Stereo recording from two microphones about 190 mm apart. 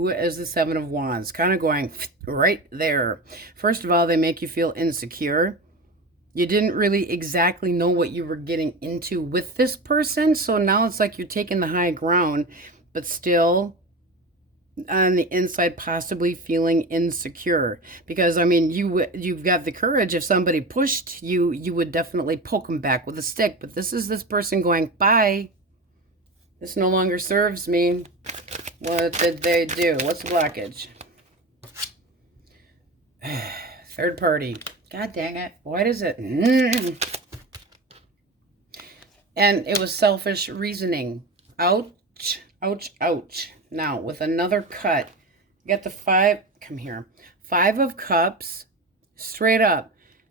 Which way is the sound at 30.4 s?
55° right (ahead or behind).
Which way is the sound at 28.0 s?
35° right (ahead or behind).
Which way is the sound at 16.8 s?
45° right (ahead or behind).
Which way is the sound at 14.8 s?
45° right (ahead or behind).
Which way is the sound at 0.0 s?
55° right (ahead or behind).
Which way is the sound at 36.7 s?
35° right (ahead or behind).